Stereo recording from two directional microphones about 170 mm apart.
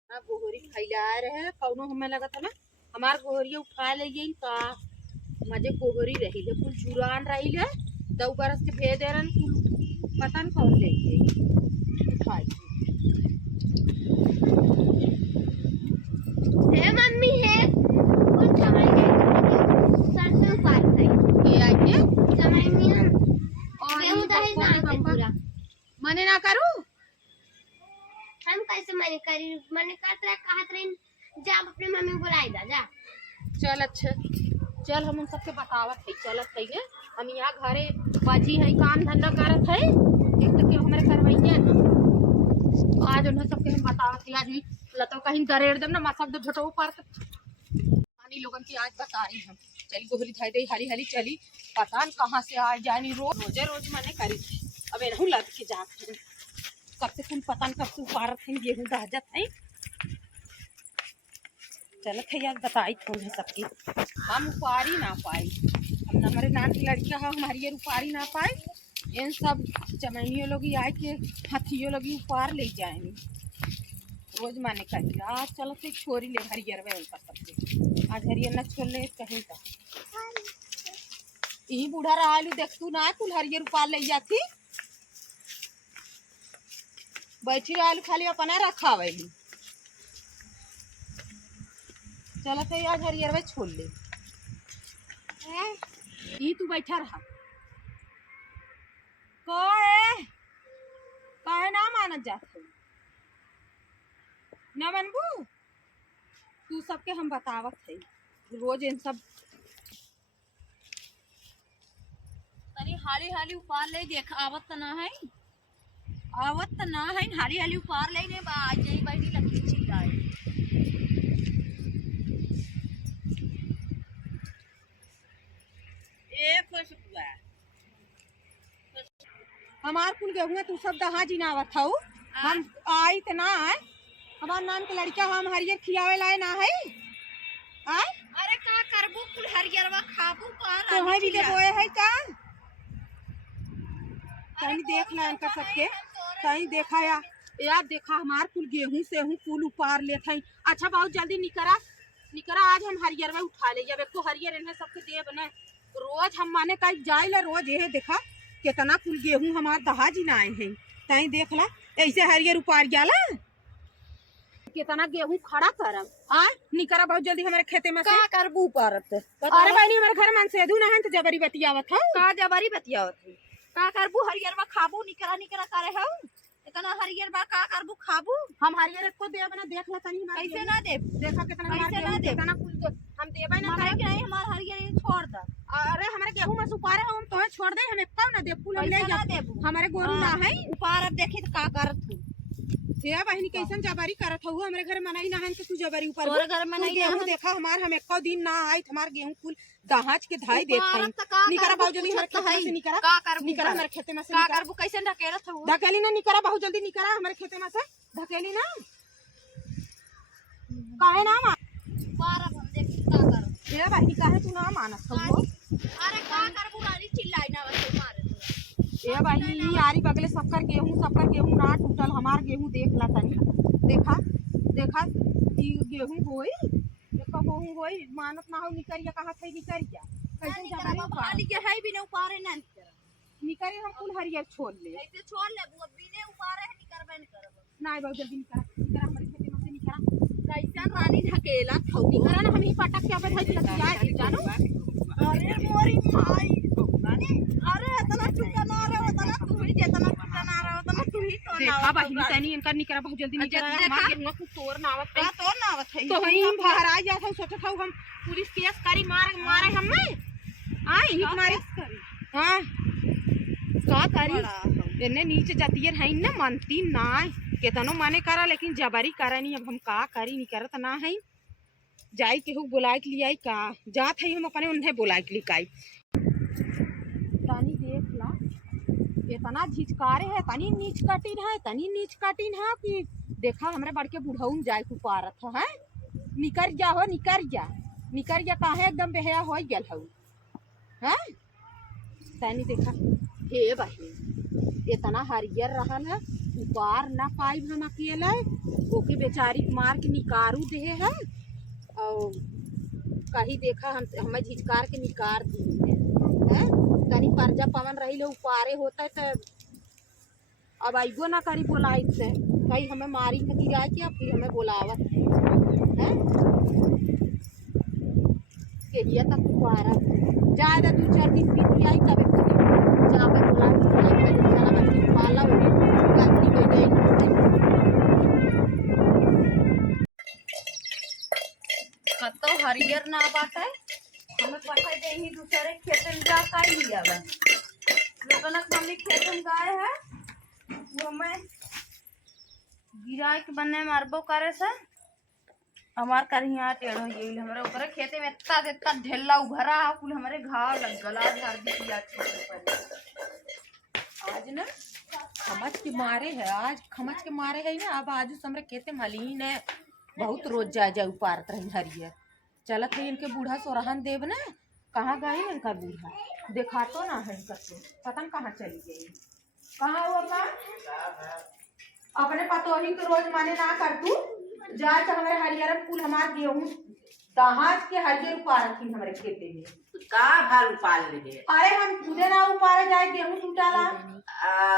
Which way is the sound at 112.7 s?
10° right (ahead or behind).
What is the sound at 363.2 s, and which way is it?
A woman's voice, 15° right (ahead or behind).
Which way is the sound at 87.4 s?
30° right (ahead or behind).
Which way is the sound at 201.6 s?
10° right (ahead or behind).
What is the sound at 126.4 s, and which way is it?
A man's voice, 70° right (ahead or behind).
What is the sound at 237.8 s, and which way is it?
Speech, 5° right (ahead or behind).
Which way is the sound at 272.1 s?
15° right (ahead or behind).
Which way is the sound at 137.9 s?
5° right (ahead or behind).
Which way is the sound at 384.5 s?
15° right (ahead or behind).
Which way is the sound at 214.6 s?
15° right (ahead or behind).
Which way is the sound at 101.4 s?
5° right (ahead or behind).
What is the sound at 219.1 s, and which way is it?
Speech, 5° right (ahead or behind).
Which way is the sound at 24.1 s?
30° right (ahead or behind).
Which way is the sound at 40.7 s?
10° right (ahead or behind).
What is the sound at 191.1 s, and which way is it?
A woman's voice, centre (ahead or behind).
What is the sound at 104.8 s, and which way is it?
Speech, 5° right (ahead or behind).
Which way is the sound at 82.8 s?
30° right (ahead or behind).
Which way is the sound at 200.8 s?
25° left (ahead or behind).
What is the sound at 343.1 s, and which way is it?
Speech, 15° left (ahead or behind).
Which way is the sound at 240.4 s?
10° right (ahead or behind).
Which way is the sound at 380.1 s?
10° right (ahead or behind).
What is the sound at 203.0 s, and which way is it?
A woman's voice, 5° left (ahead or behind).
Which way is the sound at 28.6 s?
35° right (ahead or behind).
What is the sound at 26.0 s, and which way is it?
Speech, centre (ahead or behind).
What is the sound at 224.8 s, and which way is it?
Speech, 5° left (ahead or behind).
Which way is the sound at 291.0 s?
20° right (ahead or behind).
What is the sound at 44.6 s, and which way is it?
A woman's voice, 15° right (ahead or behind).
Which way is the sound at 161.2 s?
50° right (ahead or behind).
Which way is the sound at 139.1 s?
50° right (ahead or behind).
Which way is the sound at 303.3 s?
20° right (ahead or behind).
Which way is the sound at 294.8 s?
20° right (ahead or behind).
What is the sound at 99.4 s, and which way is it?
Speech, 5° right (ahead or behind).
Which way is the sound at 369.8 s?
20° left (ahead or behind).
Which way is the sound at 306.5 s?
25° right (ahead or behind).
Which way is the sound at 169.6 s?
20° right (ahead or behind).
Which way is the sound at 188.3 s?
20° right (ahead or behind).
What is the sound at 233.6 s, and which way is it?
Speech, 5° right (ahead or behind).